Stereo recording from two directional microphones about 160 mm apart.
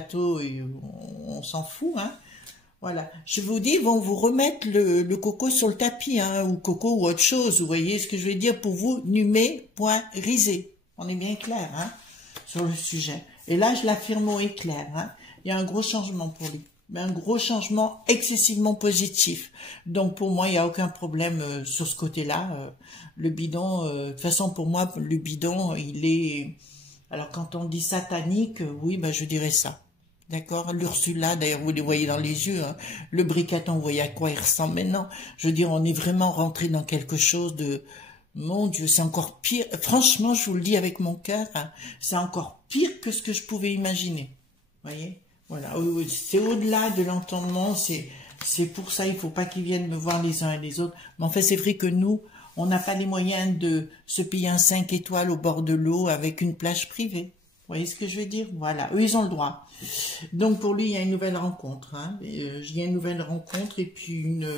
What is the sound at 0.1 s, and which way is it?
Speech, 40° left (ahead or behind).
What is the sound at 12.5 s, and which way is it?
Speech, 35° left (ahead or behind).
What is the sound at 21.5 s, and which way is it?
A man's voice, 35° left (ahead or behind).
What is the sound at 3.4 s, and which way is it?
Speech, 40° left (ahead or behind).